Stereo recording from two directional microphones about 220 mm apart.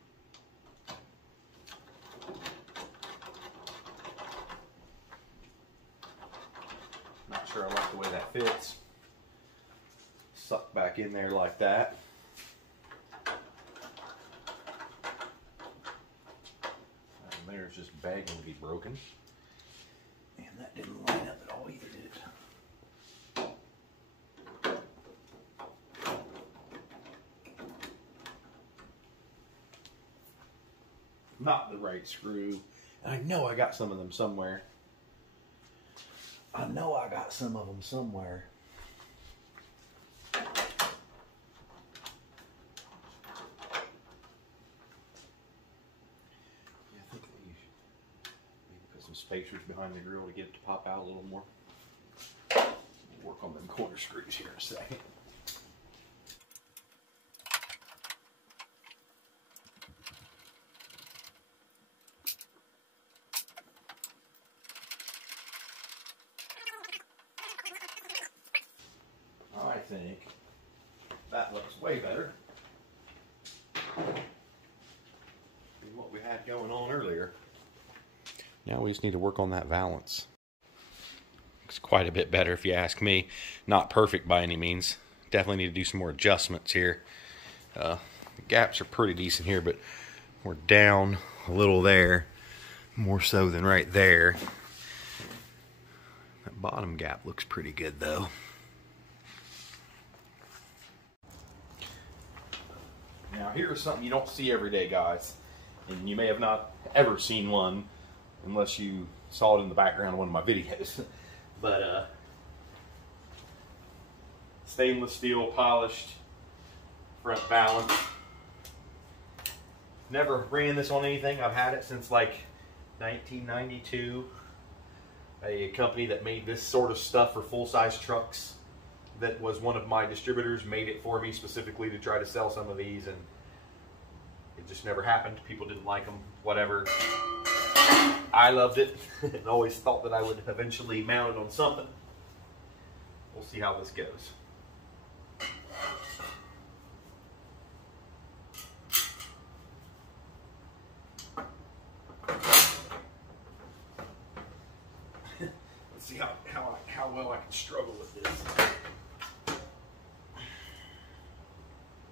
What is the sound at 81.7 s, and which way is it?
Speech, centre (ahead or behind).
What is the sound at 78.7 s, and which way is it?
Speech, 25° right (ahead or behind).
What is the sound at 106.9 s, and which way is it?
Speech, 25° right (ahead or behind).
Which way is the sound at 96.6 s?
5° right (ahead or behind).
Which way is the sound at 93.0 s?
Centre (ahead or behind).